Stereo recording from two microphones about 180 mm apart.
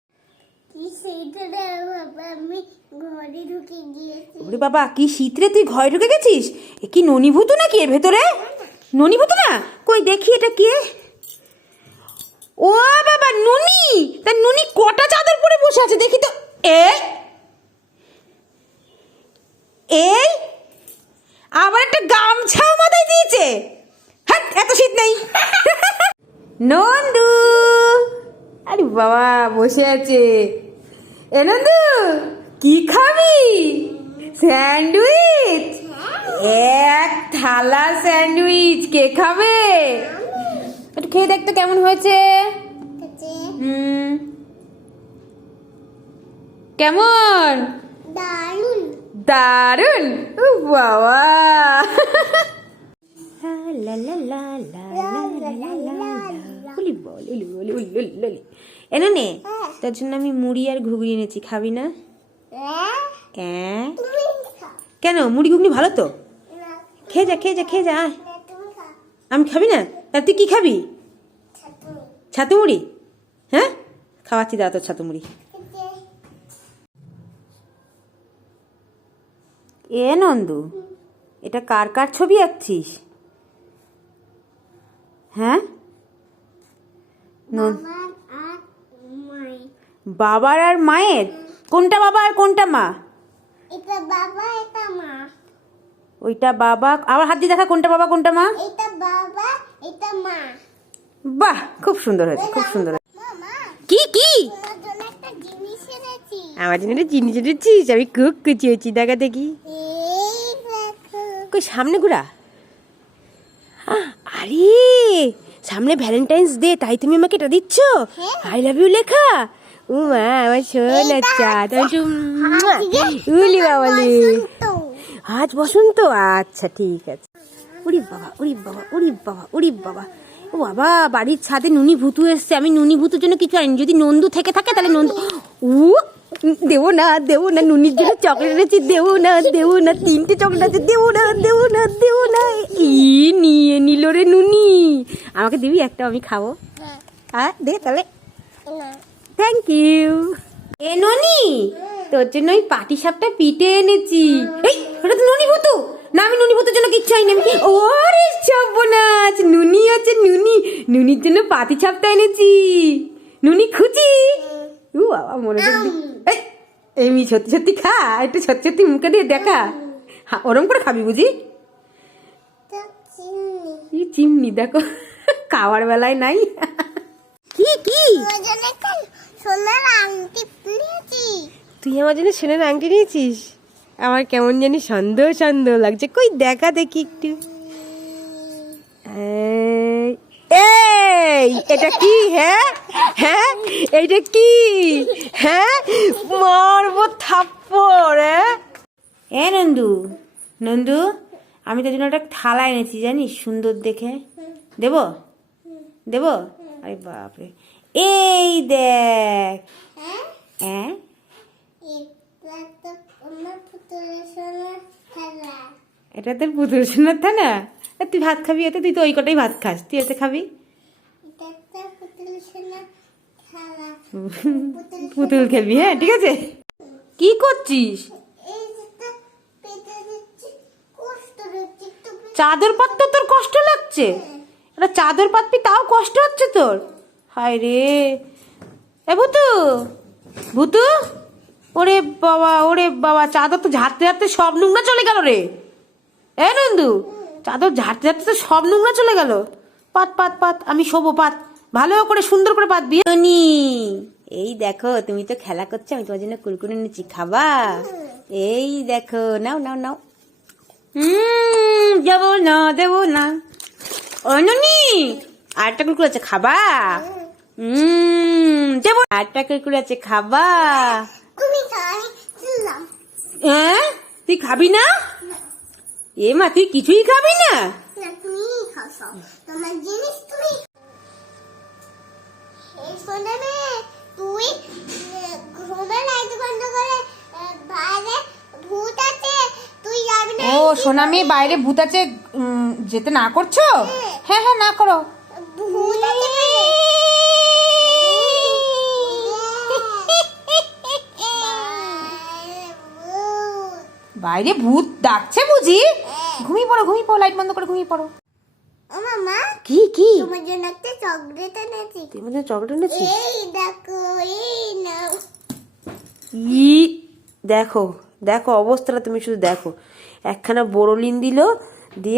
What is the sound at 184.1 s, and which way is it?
A child's voice, 5° left (ahead or behind).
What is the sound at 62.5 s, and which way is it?
Babbling, 5° left (ahead or behind).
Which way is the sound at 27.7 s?
5° right (ahead or behind).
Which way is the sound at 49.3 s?
10° right (ahead or behind).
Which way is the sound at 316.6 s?
10° right (ahead or behind).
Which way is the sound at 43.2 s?
20° left (ahead or behind).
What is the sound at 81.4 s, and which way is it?
A woman's voice, 10° right (ahead or behind).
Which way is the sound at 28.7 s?
5° right (ahead or behind).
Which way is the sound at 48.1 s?
10° left (ahead or behind).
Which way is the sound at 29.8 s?
25° right (ahead or behind).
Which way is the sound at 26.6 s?
10° right (ahead or behind).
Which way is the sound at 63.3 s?
5° right (ahead or behind).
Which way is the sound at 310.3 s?
15° left (ahead or behind).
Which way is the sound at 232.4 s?
5° right (ahead or behind).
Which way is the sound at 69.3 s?
Centre (ahead or behind).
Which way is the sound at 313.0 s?
70° left (ahead or behind).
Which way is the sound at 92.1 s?
10° right (ahead or behind).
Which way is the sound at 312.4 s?
Centre (ahead or behind).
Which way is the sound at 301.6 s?
5° left (ahead or behind).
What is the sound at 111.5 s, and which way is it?
A woman's voice, 5° right (ahead or behind).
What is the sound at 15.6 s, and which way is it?
Speech, 25° left (ahead or behind).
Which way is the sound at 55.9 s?
10° left (ahead or behind).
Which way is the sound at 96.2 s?
5° right (ahead or behind).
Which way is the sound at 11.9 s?
10° left (ahead or behind).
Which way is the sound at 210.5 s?
10° right (ahead or behind).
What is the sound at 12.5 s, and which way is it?
A child's voice, 10° left (ahead or behind).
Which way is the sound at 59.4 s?
15° left (ahead or behind).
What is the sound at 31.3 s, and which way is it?
A woman's voice, 15° right (ahead or behind).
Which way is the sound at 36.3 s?
10° right (ahead or behind).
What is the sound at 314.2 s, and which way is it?
Child singing, 20° left (ahead or behind).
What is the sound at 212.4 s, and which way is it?
Child singing, 25° left (ahead or behind).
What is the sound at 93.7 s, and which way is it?
A child's voice, 30° left (ahead or behind).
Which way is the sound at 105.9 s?
30° left (ahead or behind).